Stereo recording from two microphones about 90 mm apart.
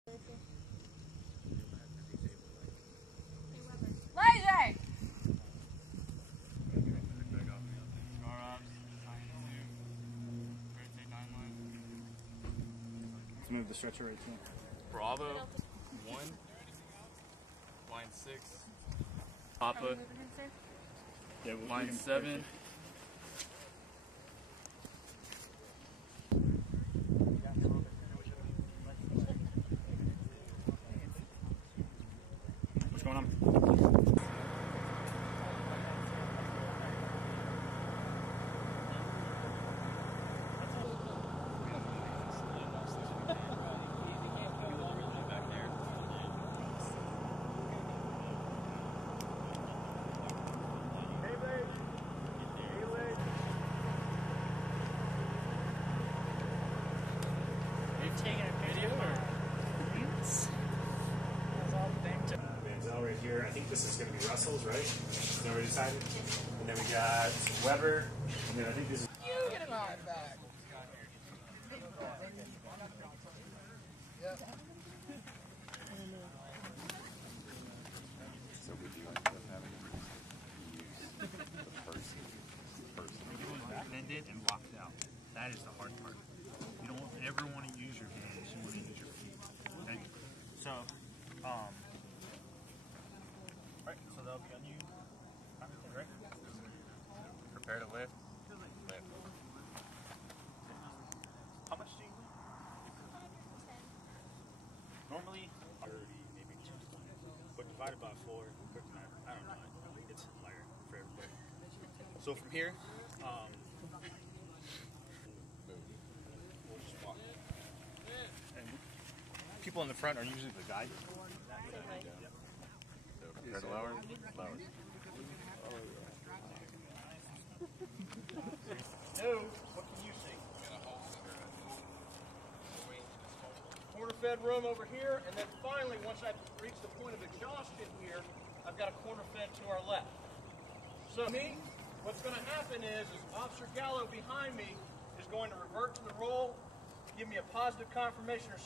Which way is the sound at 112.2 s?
Centre (ahead or behind).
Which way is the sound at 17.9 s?
5° right (ahead or behind).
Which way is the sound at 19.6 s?
5° right (ahead or behind).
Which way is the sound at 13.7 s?
50° right (ahead or behind).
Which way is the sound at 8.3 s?
10° right (ahead or behind).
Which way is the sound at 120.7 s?
30° left (ahead or behind).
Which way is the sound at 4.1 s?
5° left (ahead or behind).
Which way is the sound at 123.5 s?
Centre (ahead or behind).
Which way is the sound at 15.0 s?
5° right (ahead or behind).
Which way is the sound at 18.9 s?
35° right (ahead or behind).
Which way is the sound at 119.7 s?
5° left (ahead or behind).